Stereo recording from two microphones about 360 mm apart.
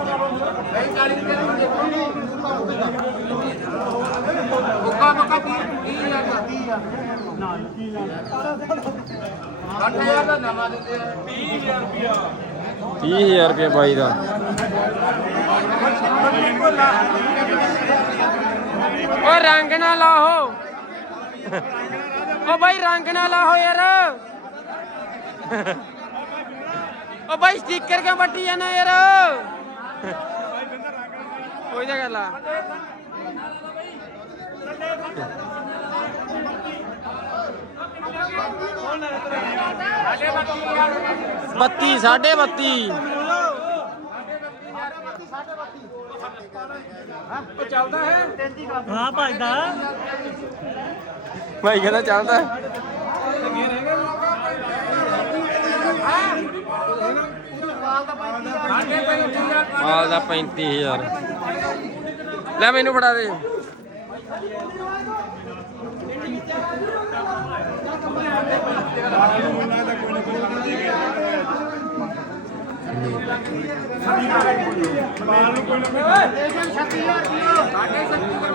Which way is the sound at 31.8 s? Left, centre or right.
Centre.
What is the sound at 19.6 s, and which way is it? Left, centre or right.
Speech, centre.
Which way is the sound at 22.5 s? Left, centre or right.
Centre.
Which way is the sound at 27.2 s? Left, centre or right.
Centre.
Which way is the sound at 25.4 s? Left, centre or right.
Centre.